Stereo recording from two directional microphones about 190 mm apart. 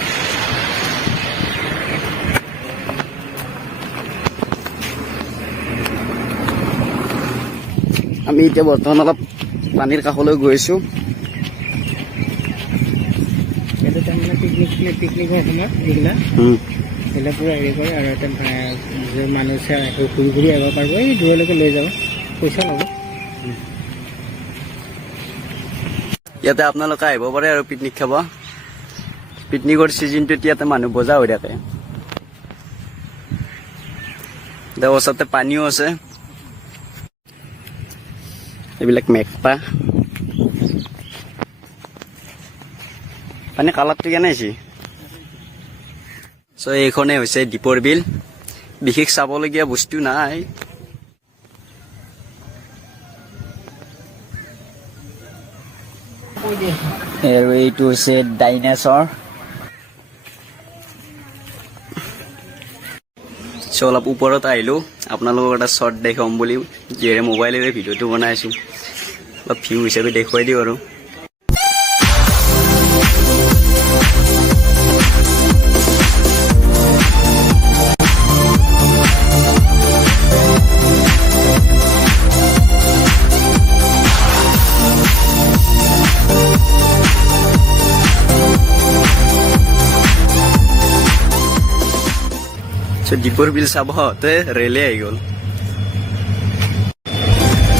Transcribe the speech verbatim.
আমি এতিয়া বৰ্তমান অলপ পানীৰ কাষলৈ গৈ আছো। মানুহ ঘূৰি ঘূৰি আহিব পাৰিব, এই দূৰলৈকে লৈ যাব, পইচা ল'ব। ইয়াতে আপোনালোকে আহিব পাৰে আৰু পিকনিক খাব। পিকনিকৰ চিজনটোত ইয়াতে মানুহ বজা হৈ থাকে। ওচৰতে পানীও আছে। এইবিলাক মেকপা পানী কালাৰটো কেনে হৈছে। চ' এইখনে হৈছে দীপৰ বিল। বিশেষ চাবলগীয়া বস্তু নাই। আৰু এইটো হৈছে ডাইনাছৰ। চ' অলপ ওপৰত আহিলো আপোনালোকক এটা শ্বৰ্ট দেখাম বুলি, যিহেতু মোবাইলেৰে ভিডিঅ'টো বনাই আছো, অলপ ভিউ হিচাপে দেখুৱাই দিওঁ আৰু। দীপৰ বিল চাব ৰেলে আহি গ'ল।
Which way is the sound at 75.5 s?
Centre (ahead or behind).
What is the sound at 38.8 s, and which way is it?
Speech, centre (ahead or behind).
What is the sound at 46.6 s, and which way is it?
Speech, centre (ahead or behind).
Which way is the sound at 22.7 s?
15° left (ahead or behind).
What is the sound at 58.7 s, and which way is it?
Speech, 15° right (ahead or behind).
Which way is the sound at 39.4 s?
Centre (ahead or behind).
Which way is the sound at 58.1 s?
20° right (ahead or behind).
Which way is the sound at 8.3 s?
15° left (ahead or behind).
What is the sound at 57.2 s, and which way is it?
Speech, 30° right (ahead or behind).